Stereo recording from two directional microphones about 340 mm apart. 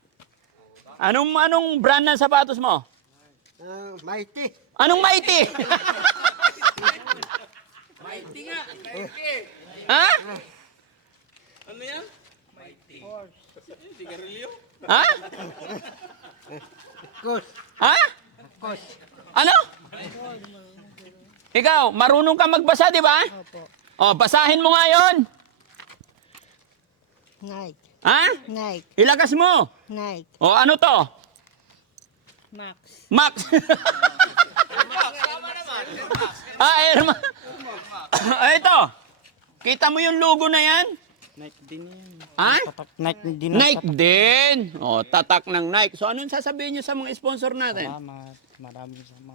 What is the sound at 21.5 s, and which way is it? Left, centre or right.
Speech, right.